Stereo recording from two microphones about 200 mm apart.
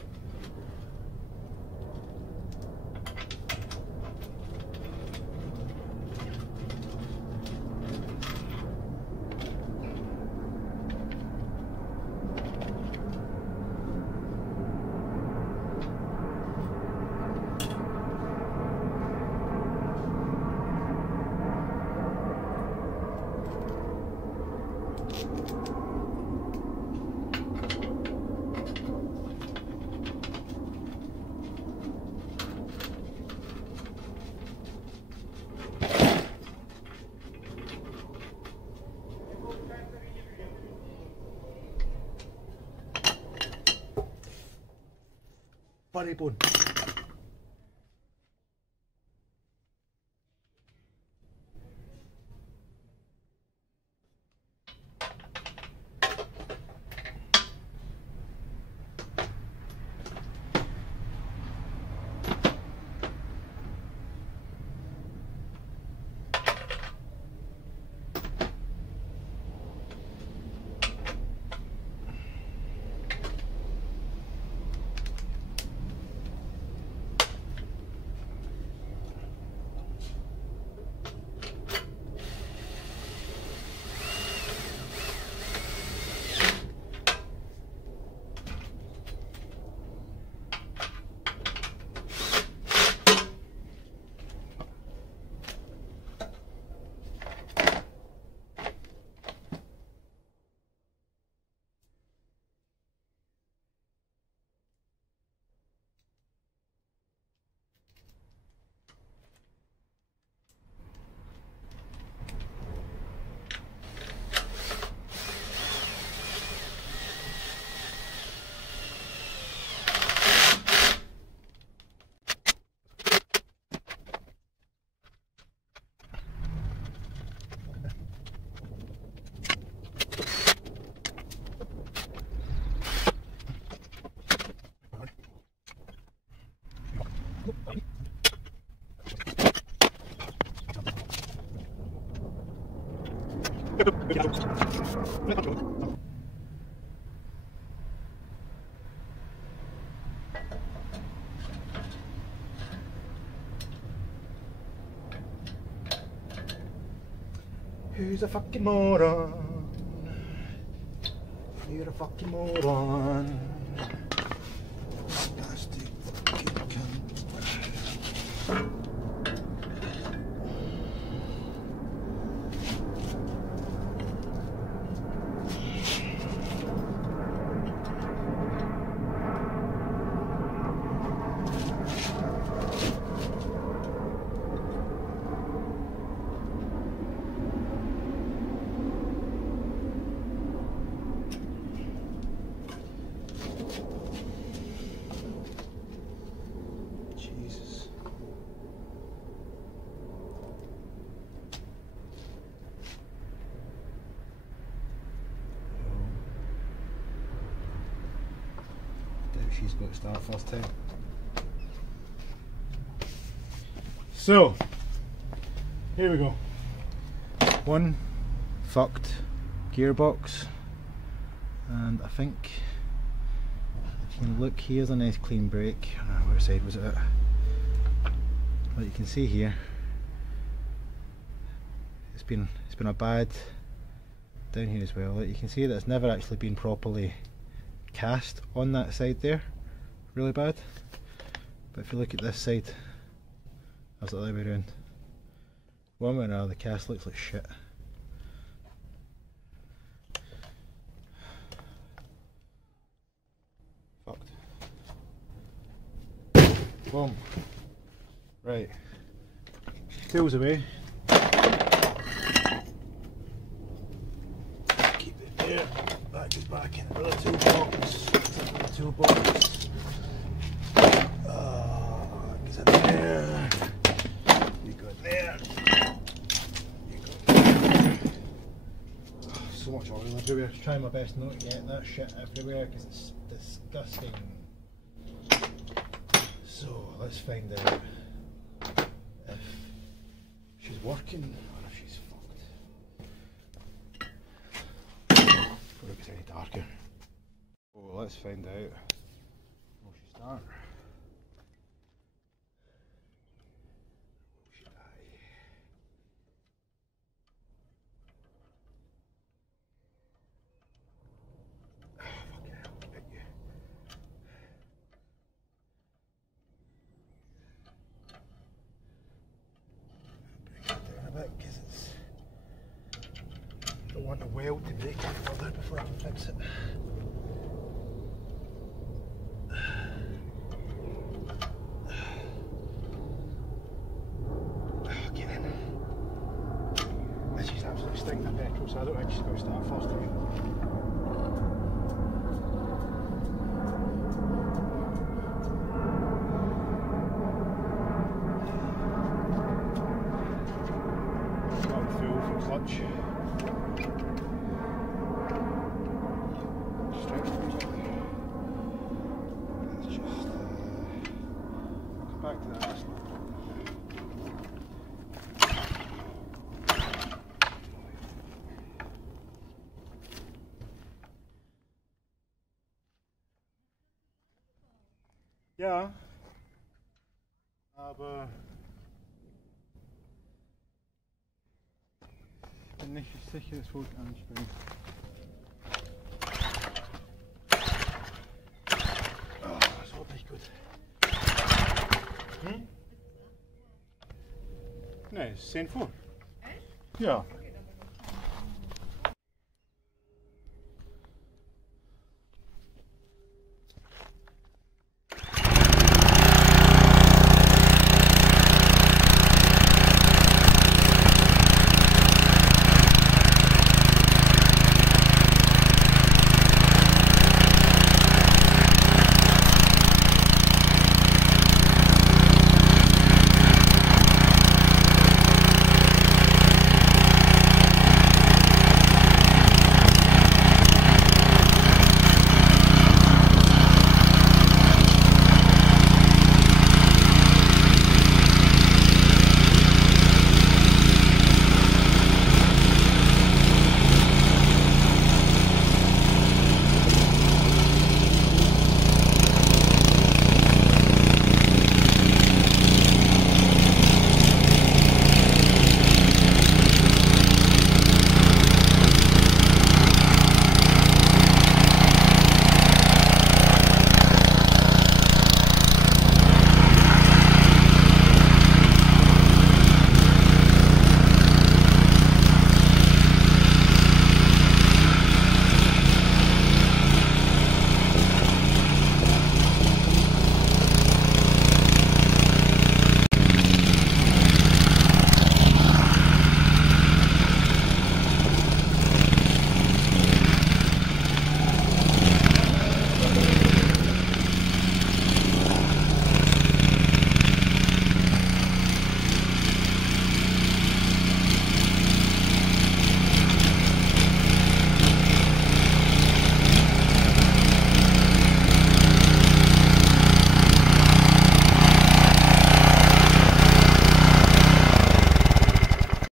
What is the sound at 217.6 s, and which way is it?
Speech, 10° right (ahead or behind).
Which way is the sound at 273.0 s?
5° right (ahead or behind).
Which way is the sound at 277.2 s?
40° right (ahead or behind).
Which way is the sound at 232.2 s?
Centre (ahead or behind).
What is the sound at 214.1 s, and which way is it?
Speech, 25° left (ahead or behind).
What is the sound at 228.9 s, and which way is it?
Speech, centre (ahead or behind).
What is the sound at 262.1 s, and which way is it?
Cutlery, 10° left (ahead or behind).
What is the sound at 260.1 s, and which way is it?
Speech, 20° right (ahead or behind).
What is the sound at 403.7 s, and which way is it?
Walk, 15° right (ahead or behind).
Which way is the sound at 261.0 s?
25° right (ahead or behind).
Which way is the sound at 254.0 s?
5° right (ahead or behind).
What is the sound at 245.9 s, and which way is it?
Speech, 5° right (ahead or behind).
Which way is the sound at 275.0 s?
5° left (ahead or behind).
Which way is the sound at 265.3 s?
30° right (ahead or behind).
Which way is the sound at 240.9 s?
5° right (ahead or behind).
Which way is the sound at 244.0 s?
Centre (ahead or behind).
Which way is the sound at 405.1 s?
10° right (ahead or behind).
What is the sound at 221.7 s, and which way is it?
Speech, 10° right (ahead or behind).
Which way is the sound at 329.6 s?
Centre (ahead or behind).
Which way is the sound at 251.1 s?
5° right (ahead or behind).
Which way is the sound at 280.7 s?
30° right (ahead or behind).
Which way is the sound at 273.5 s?
15° left (ahead or behind).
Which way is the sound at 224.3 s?
5° right (ahead or behind).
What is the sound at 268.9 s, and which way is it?
Speech, 25° right (ahead or behind).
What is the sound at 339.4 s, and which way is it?
Vehicle, 30° left (ahead or behind).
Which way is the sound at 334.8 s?
Centre (ahead or behind).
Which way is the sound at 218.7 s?
Centre (ahead or behind).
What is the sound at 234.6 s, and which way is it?
Speech, 5° left (ahead or behind).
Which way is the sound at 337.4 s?
Centre (ahead or behind).